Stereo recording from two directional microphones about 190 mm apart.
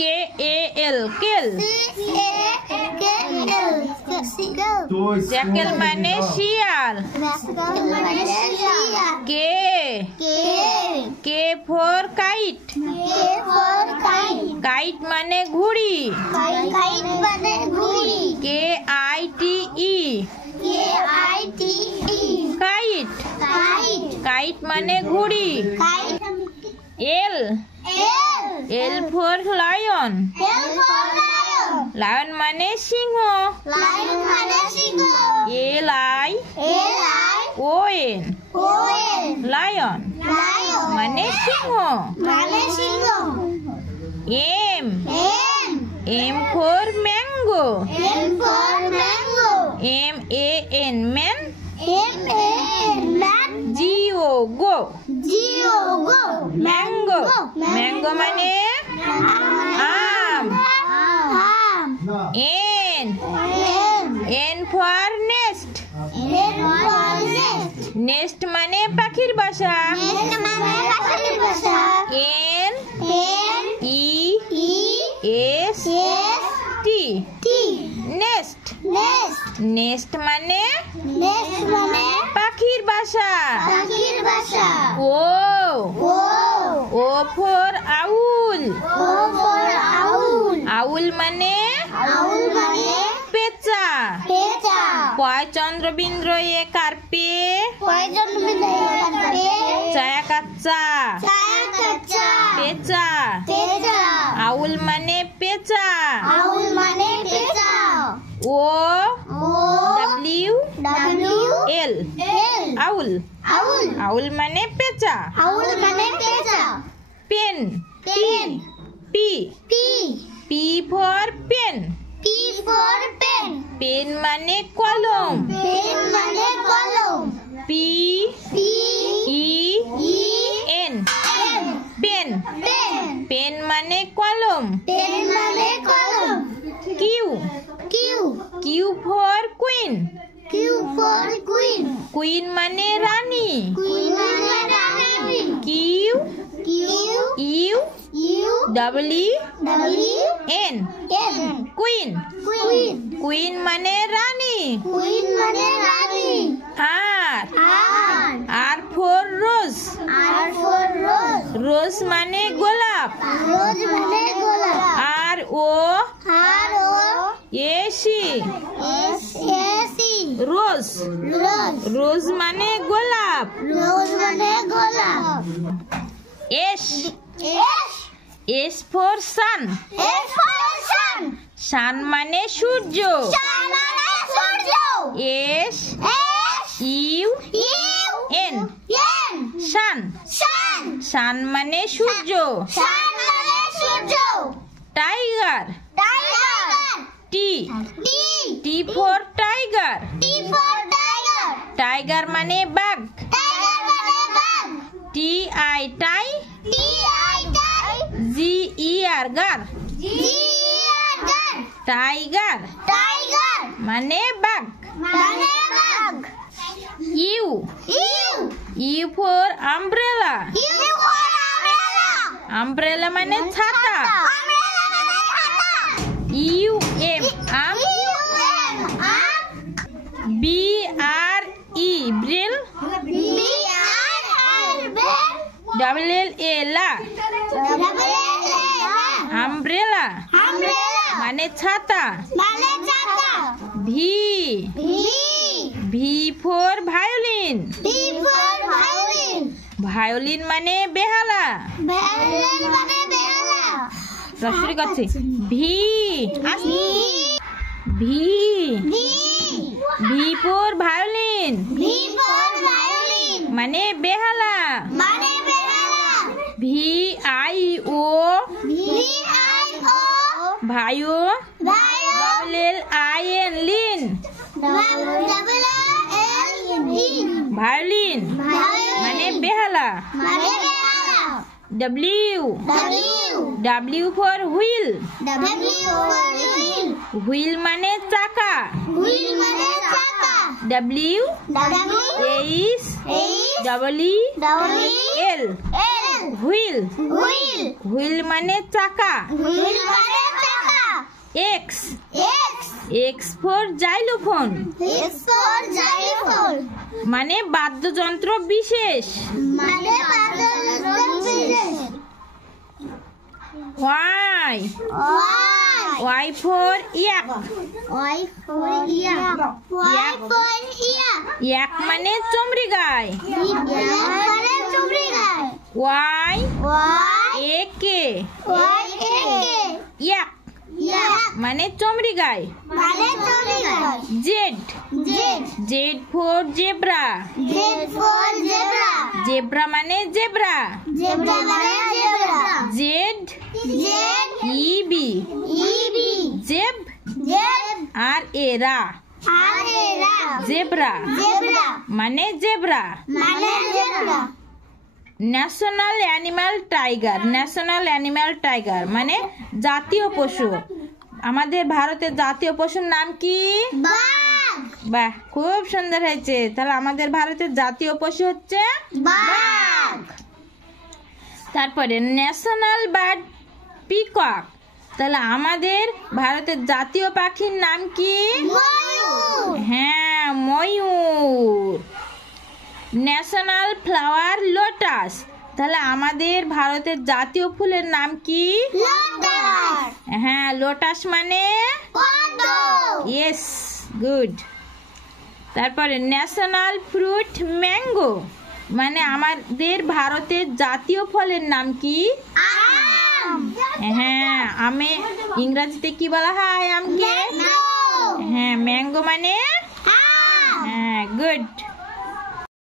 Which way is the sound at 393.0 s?
10° left (ahead or behind).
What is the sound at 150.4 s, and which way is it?
A child's voice, 10° left (ahead or behind).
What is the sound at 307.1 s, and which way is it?
A woman's voice, 10° left (ahead or behind).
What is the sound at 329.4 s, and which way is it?
Babbling, 35° left (ahead or behind).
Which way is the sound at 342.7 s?
10° left (ahead or behind).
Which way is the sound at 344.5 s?
10° left (ahead or behind).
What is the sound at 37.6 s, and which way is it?
A child's voice, 10° left (ahead or behind).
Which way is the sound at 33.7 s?
20° left (ahead or behind).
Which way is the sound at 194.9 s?
5° left (ahead or behind).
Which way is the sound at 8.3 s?
40° left (ahead or behind).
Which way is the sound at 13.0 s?
55° left (ahead or behind).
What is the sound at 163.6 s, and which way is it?
Children playing, 45° left (ahead or behind).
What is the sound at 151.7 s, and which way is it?
Speech, 10° left (ahead or behind).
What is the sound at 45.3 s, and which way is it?
Babbling, 30° left (ahead or behind).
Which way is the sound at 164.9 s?
10° left (ahead or behind).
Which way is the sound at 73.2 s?
35° left (ahead or behind).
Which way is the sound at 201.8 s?
5° left (ahead or behind).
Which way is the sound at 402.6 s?
35° left (ahead or behind).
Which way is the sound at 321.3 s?
10° left (ahead or behind).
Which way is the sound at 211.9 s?
10° left (ahead or behind).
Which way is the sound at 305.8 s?
40° left (ahead or behind).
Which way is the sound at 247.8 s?
35° left (ahead or behind).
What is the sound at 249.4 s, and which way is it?
A child's voice, 5° left (ahead or behind).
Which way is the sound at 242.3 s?
35° left (ahead or behind).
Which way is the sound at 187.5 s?
30° left (ahead or behind).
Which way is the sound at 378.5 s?
30° left (ahead or behind).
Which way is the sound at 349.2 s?
35° left (ahead or behind).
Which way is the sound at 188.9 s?
30° left (ahead or behind).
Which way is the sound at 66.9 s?
35° left (ahead or behind).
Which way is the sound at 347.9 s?
10° left (ahead or behind).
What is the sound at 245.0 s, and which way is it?
Babbling, 35° left (ahead or behind).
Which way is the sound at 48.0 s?
30° left (ahead or behind).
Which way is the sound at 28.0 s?
30° left (ahead or behind).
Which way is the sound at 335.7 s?
10° left (ahead or behind).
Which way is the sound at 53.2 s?
35° left (ahead or behind).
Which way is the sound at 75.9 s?
30° left (ahead or behind).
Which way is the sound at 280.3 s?
25° right (ahead or behind).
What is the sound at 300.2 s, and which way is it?
Children playing, 35° left (ahead or behind).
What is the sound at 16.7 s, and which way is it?
A child's voice, 30° left (ahead or behind).